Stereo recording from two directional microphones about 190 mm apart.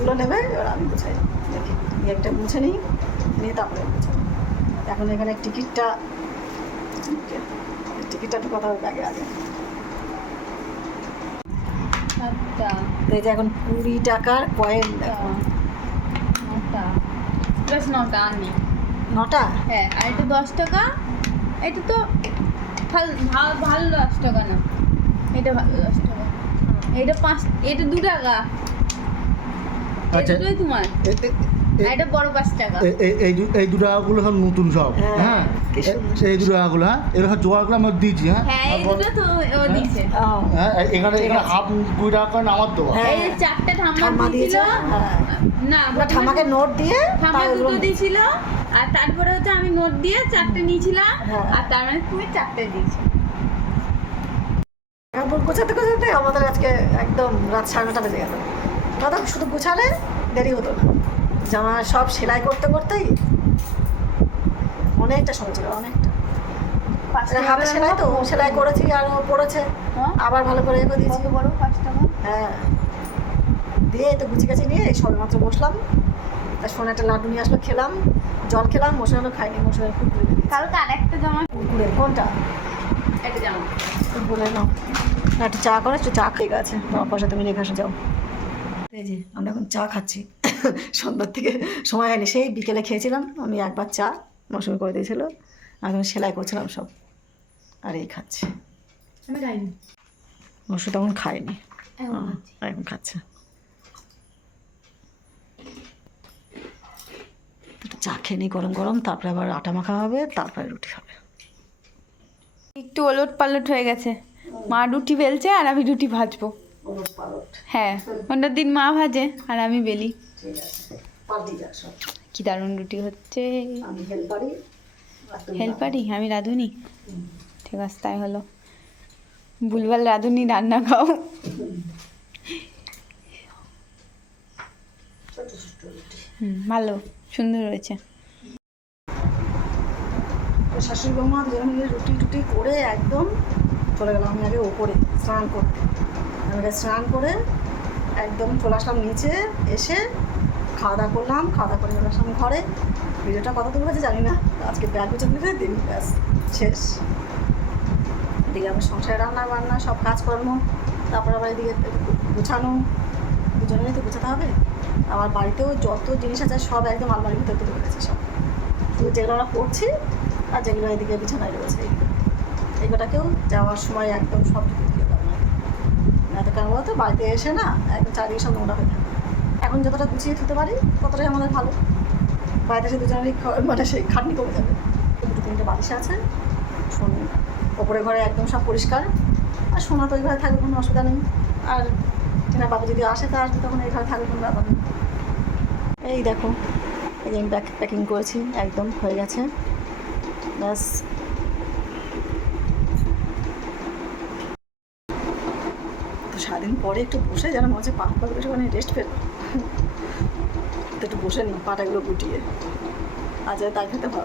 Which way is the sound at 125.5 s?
Centre (ahead or behind).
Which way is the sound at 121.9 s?
5° right (ahead or behind).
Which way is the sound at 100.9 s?
5° right (ahead or behind).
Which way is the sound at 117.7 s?
5° right (ahead or behind).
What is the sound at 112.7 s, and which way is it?
A woman's voice, centre (ahead or behind).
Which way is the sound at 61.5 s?
Centre (ahead or behind).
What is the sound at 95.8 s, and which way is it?
A woman's voice, centre (ahead or behind).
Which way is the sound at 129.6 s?
Centre (ahead or behind).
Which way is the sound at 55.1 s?
Centre (ahead or behind).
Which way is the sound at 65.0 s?
Centre (ahead or behind).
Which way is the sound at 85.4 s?
5° right (ahead or behind).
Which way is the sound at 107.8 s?
Centre (ahead or behind).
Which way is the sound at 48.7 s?
30° right (ahead or behind).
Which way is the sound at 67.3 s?
Centre (ahead or behind).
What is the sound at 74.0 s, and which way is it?
Speech, centre (ahead or behind).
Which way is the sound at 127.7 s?
10° right (ahead or behind).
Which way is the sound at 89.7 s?
10° left (ahead or behind).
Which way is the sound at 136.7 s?
5° right (ahead or behind).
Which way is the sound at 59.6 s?
Centre (ahead or behind).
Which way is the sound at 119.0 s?
10° right (ahead or behind).